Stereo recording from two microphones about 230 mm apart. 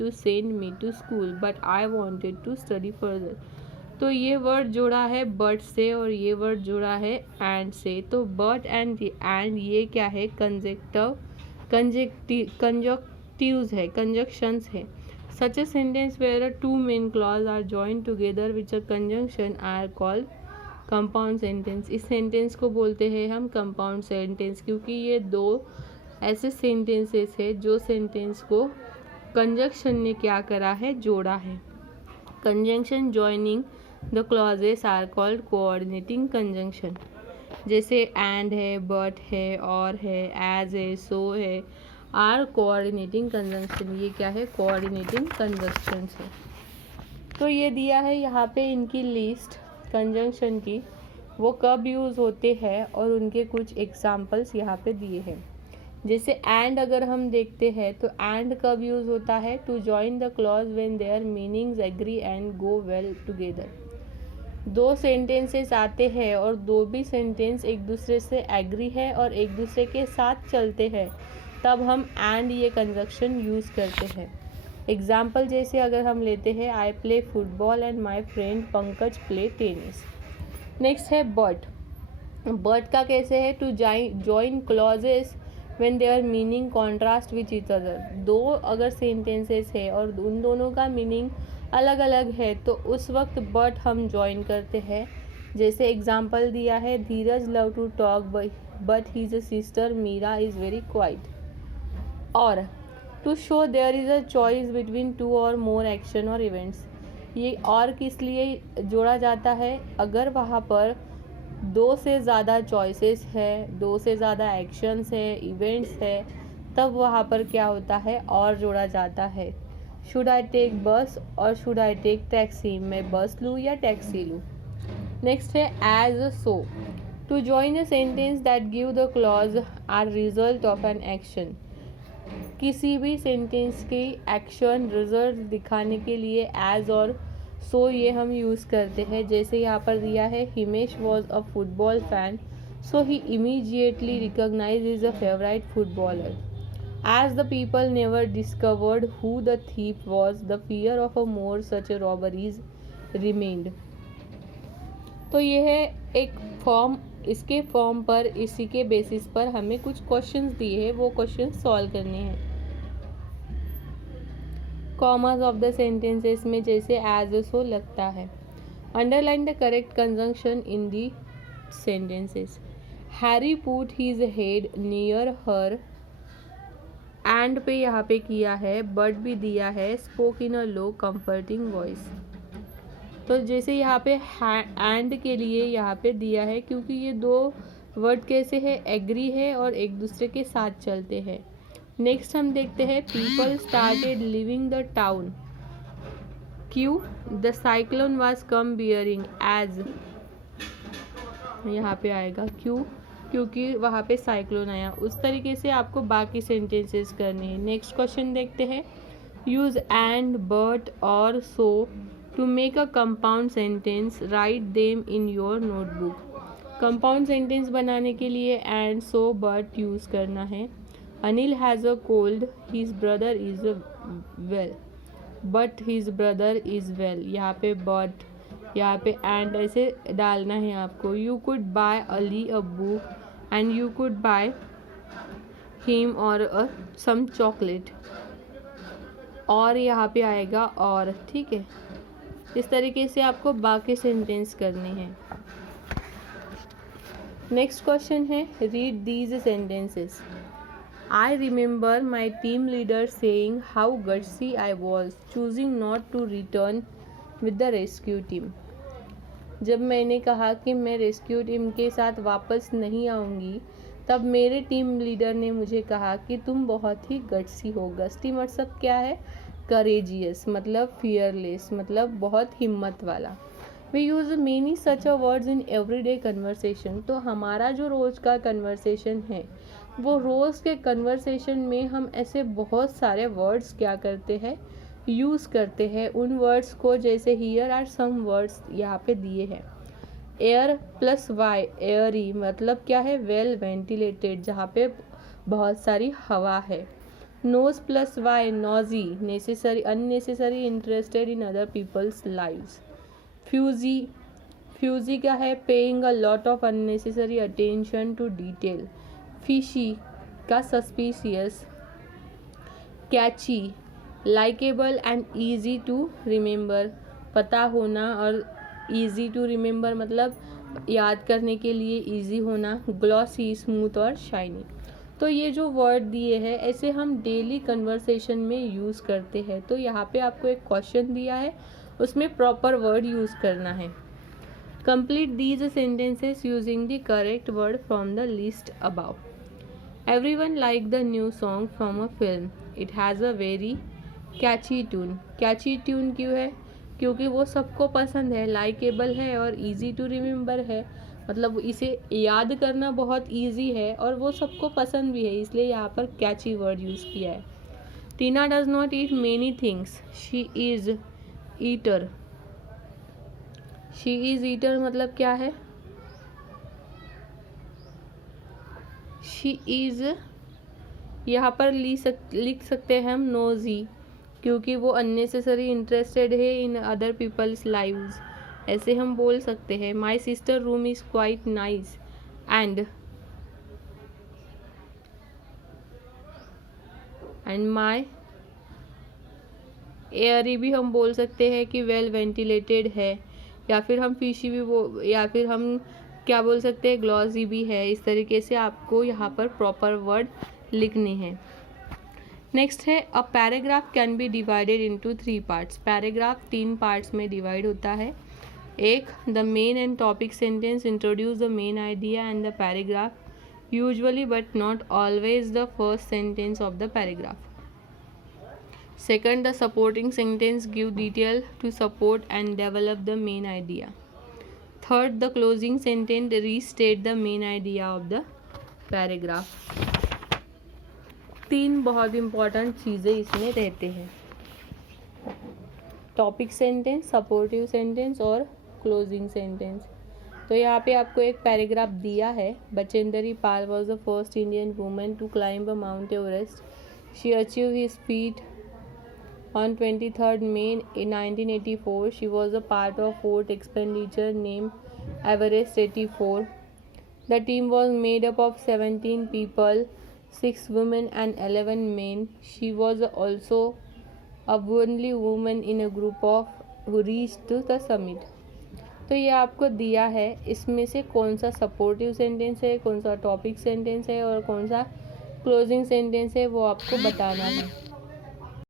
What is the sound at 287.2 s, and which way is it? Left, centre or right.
A woman's voice, centre.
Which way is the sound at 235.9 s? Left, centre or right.
Right.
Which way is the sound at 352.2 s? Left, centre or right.
Right.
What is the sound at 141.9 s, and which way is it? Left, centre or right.
A woman's voice, centre.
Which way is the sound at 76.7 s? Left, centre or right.
Right.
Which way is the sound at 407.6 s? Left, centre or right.
Centre.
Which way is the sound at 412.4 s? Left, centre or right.
Right.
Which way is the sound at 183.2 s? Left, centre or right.
Right.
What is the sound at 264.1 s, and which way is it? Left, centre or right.
A woman's voice, centre.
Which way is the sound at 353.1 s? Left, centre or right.
Centre.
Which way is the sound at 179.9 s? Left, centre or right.
Right.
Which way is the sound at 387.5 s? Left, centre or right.
Centre.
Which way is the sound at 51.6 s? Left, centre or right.
Centre.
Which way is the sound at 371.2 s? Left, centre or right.
Centre.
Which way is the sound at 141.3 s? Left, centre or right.
Right.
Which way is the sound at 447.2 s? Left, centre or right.
Centre.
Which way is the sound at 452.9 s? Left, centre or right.
Right.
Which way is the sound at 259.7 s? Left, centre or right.
Centre.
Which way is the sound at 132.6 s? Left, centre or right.
Centre.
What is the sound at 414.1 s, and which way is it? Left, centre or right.
Speech, right.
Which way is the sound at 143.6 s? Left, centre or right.
Centre.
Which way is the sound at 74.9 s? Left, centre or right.
Right.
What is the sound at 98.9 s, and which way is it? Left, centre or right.
A woman's voice, centre.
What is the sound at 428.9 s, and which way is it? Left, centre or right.
Speech, right.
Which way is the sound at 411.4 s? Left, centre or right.
Right.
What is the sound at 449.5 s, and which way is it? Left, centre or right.
A woman's voice, centre.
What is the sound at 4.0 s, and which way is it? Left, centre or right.
Speech, right.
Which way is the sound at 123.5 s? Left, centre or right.
Centre.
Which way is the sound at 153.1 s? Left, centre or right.
Centre.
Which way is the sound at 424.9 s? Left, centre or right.
Right.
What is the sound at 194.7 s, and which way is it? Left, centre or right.
Speech, centre.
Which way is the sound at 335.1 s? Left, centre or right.
Centre.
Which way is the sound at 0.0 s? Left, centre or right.
Right.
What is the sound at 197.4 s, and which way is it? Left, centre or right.
Speech, centre.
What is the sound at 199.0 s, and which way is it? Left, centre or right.
A woman's voice, right.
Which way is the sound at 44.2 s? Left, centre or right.
Right.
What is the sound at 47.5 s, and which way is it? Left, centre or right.
A woman's voice, right.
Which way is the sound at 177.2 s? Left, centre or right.
Right.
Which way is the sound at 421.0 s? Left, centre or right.
Right.